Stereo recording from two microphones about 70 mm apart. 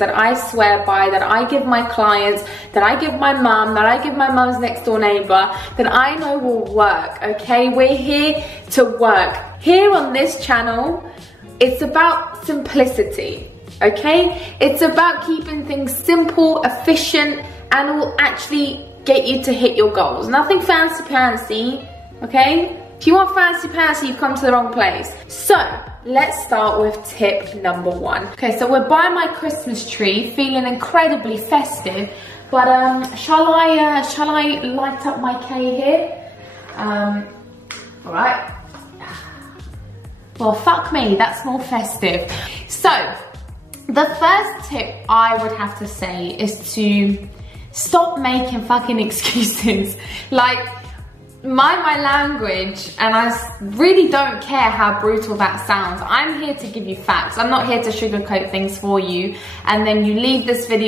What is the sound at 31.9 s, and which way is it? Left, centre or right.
A woman's voice, right.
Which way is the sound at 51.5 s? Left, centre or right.
Centre.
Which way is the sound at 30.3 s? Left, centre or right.
Centre.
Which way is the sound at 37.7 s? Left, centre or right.
Right.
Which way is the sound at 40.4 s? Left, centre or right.
Centre.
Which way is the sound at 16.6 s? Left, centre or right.
Centre.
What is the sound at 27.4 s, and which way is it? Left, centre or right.
A woman's voice, centre.